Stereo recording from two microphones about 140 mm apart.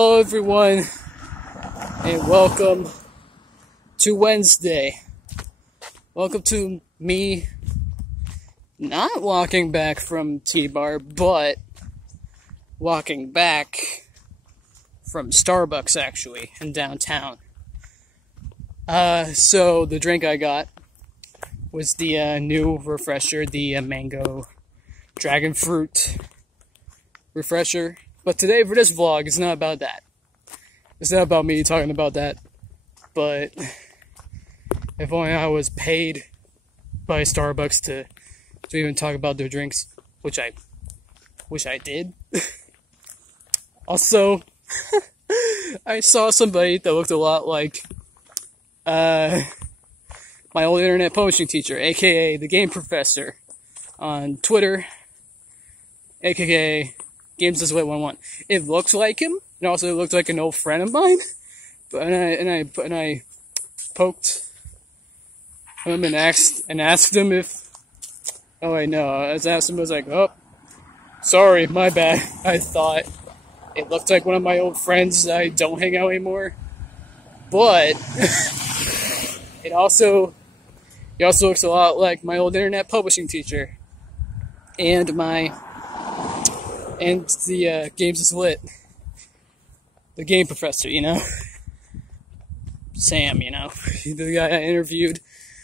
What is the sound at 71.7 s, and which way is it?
Speech, 10° right (ahead or behind).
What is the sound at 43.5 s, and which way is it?
Speech, 15° right (ahead or behind).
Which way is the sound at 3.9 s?
5° right (ahead or behind).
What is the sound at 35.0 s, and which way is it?
Speech, 10° right (ahead or behind).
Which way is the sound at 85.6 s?
20° left (ahead or behind).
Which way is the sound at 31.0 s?
20° right (ahead or behind).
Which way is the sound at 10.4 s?
30° right (ahead or behind).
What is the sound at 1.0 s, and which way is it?
Vehicle, 15° left (ahead or behind).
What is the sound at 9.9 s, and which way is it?
Speech, 15° right (ahead or behind).